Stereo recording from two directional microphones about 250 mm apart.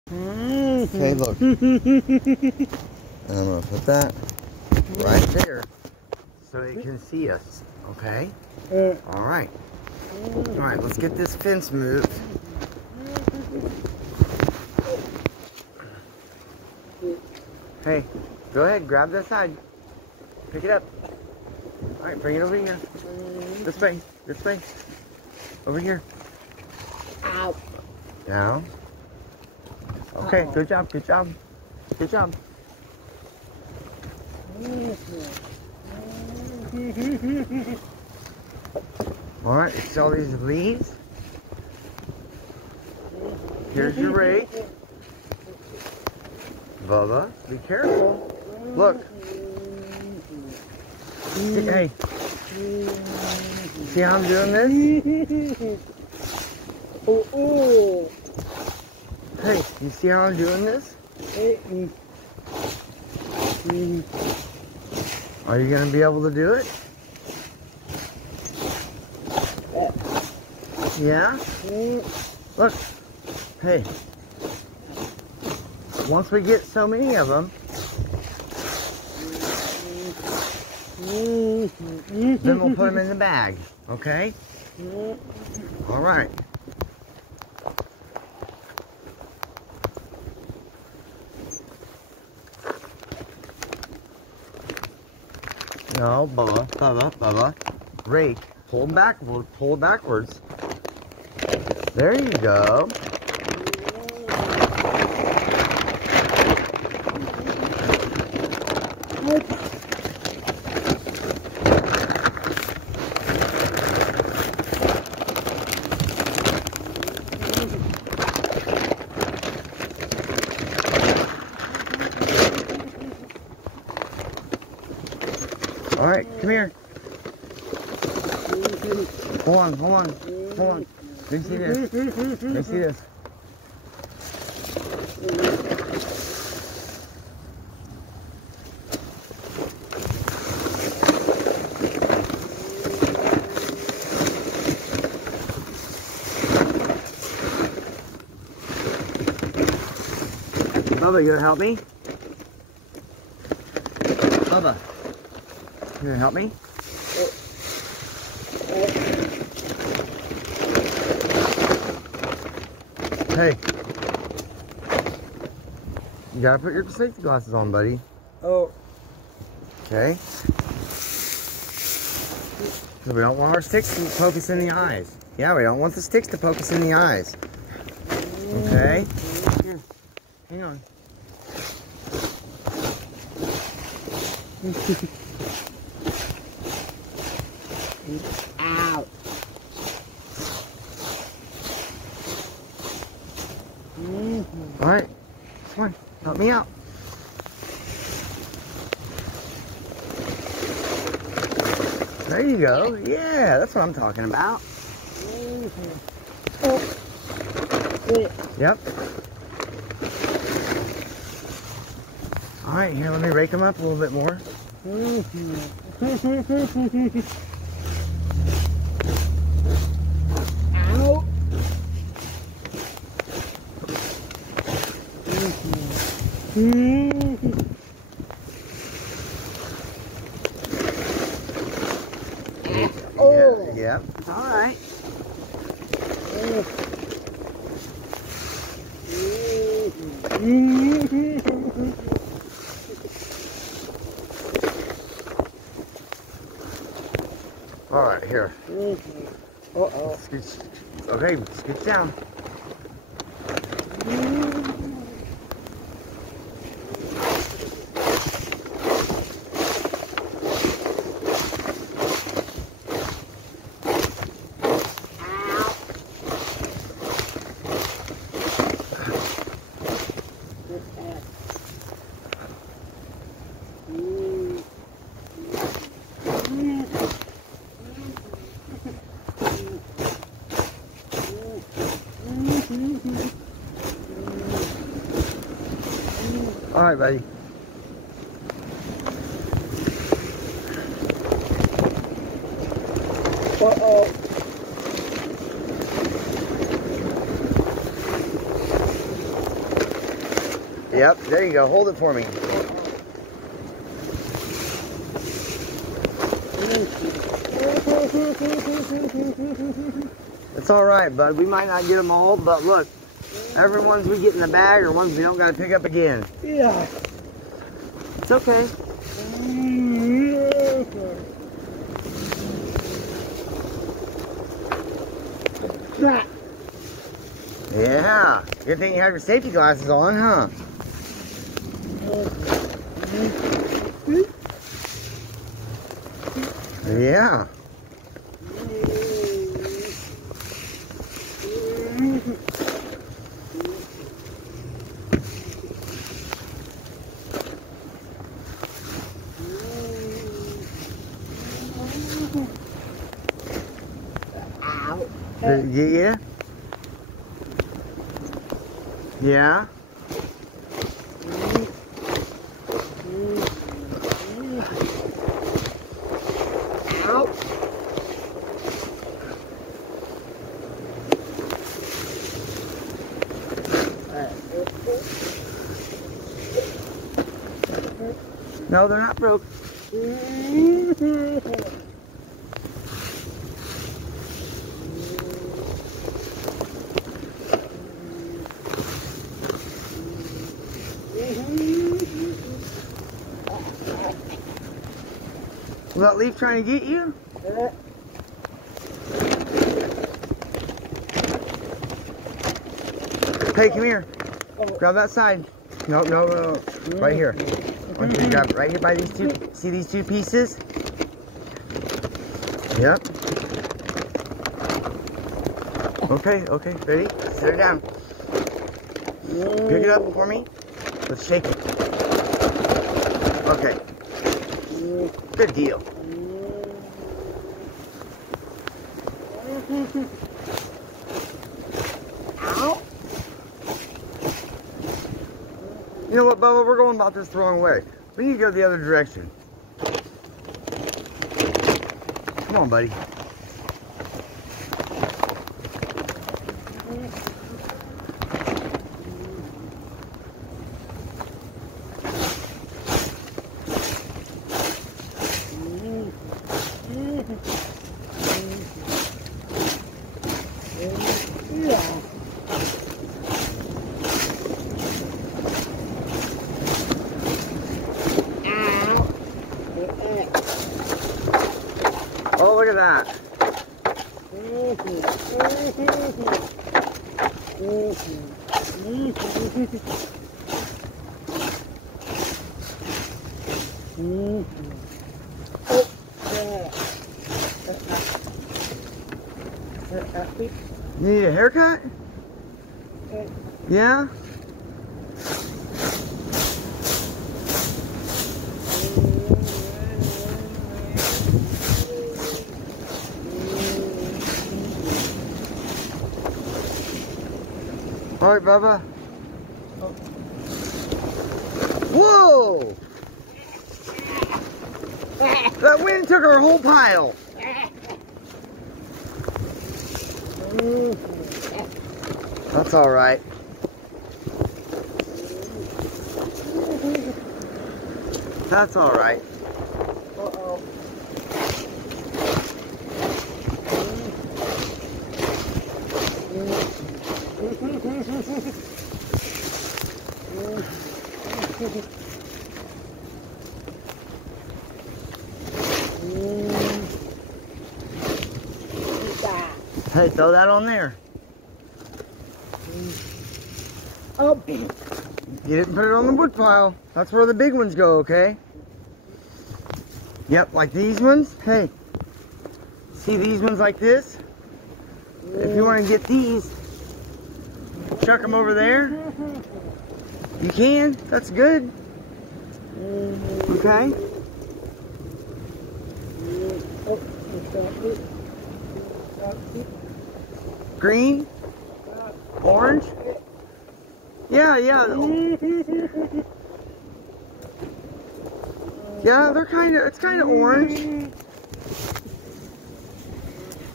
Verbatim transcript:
Okay, look. I'm going to put that right there so they can see us, okay? All right. All right, let's get this fence moved. Hey, go ahead, grab that side. Pick it up. All right, bring it over here. This way, this way. Over here. Ow. Down. Okay, good job, good job. Good job. All right, it's all these leaves. Here's your rake. Bubba, be careful. Look. Hey. See how I'm doing this? Oh, oh. Hey, you see how I'm doing this? Are you going to be able to do it? Yeah? Look. Hey. Once we get so many of them, then we'll put them in the bag, okay? All right. No, Bubba, Bubba, Bubba. Rake. Pull them back. Pull backwards. There you go. All right, come here. Hold on, hold on, hold on. Let me see this. Let me see this. Bubba, you gonna help me? Bubba. You gonna help me? Hey. You gotta put your safety glasses on, buddy. Oh. Okay. We don't want our sticks to poke us in the eyes. Yeah, we don't want the sticks to poke us in the eyes. Okay. Here. Hang on. Out. Mm-hmm. All right, come on, help me out. There you go. Yeah, that's what I'm talking about. Mm-hmm. Oh. Yep. All right, here, let me rake them up a little bit more. Ow. Oh. Yeah, yep. All right. All right, here. Uh-oh. Scooch. Okay, scooch down. All right, buddy. Uh-oh. Yep, there you go. Hold it for me. It's all right, bud. We might not get them all, but look. Every ones we get in the bag are ones we don't got to pick up again. Yeah. It's okay. Yeah. Good thing you have your safety glasses on, huh? Yeah. Did it get you? Yeah? Ow. No, they're not broke. Was that leaf trying to get you? Yeah. Hey, come here. Grab that side. No, no, no. Right here. I want you to grab right here by these two. See these two pieces? Yep. Okay, okay. Ready? Sit her down. Pick it up for me. Let's shake it. Okay. Good deal. Ow. You know what, Bubba? We're going about this the wrong way. We need to go the other direction. Come on, buddy. Oh, look at that. You need a haircut? Yeah? All right, Bubba. Whoa! That wind took our whole pile. That's all right. That's all right. Uh-oh. Hey, throw that on there. Oh, you didn't put it on the wood pile. That's where the big ones go, okay? Yep, like these ones. Hey, see these ones like this? If you want to get these, chuck them over there. You can. That's good. Okay. Green? Orange? Yeah, yeah. Yeah, they're kind of, it's kind of orange.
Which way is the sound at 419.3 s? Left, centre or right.
Left.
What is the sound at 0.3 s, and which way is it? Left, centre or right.
Speech, centre.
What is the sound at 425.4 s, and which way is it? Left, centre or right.
Speech, left.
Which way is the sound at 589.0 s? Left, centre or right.
Left.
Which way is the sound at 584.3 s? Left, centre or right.
Left.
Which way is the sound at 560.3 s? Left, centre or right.
Left.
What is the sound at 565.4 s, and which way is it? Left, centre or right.
Speech, left.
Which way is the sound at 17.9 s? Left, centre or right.
Left.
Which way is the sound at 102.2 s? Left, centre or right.
Left.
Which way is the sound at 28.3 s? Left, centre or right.
Left.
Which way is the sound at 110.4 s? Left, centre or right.
Centre.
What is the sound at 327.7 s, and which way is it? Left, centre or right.
Speech, left.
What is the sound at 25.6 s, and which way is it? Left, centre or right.
Speech, left.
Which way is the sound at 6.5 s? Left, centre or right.
Left.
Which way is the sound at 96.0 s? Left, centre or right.
Left.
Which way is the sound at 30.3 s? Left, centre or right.
Left.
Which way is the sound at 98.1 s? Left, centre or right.
Left.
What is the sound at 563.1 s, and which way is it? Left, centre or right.
Speech, left.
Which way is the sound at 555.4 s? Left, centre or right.
Left.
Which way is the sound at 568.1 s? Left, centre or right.
Left.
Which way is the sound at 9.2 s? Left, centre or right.
Left.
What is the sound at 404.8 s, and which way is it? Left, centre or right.
Speech, left.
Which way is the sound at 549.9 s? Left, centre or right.
Left.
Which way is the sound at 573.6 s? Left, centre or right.
Left.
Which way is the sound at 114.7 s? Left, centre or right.
Left.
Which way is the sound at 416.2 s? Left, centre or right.
Left.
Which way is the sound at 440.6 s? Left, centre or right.
Right.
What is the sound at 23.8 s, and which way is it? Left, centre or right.
Speech, left.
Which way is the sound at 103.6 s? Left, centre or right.
Centre.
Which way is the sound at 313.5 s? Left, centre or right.
Left.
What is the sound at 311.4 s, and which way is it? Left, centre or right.
Speech, left.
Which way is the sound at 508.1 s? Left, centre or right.
Left.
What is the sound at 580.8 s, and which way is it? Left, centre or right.
Speech, left.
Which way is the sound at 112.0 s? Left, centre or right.
Left.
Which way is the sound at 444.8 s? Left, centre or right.
Centre.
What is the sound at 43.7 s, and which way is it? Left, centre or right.
Speech, left.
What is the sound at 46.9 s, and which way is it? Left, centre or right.
Speech, left.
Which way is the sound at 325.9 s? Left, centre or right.
Left.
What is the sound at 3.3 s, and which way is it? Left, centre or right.
Speech, left.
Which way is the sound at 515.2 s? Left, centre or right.
Left.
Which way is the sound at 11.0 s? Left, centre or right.
Left.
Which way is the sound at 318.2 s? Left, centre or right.
Left.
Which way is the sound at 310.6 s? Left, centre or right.
Left.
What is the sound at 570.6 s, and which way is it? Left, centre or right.
Speech, left.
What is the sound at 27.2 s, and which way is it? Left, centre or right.
Speech, left.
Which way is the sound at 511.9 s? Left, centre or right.
Left.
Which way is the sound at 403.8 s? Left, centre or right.
Left.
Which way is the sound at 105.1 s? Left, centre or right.
Left.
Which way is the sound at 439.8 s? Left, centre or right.
Right.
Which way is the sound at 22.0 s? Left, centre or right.
Left.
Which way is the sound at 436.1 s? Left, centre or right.
Left.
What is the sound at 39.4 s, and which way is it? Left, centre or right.
Speech, left.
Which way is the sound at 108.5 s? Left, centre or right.
Centre.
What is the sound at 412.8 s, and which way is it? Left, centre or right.
Speech, left.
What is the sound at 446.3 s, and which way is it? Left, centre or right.
Run, left.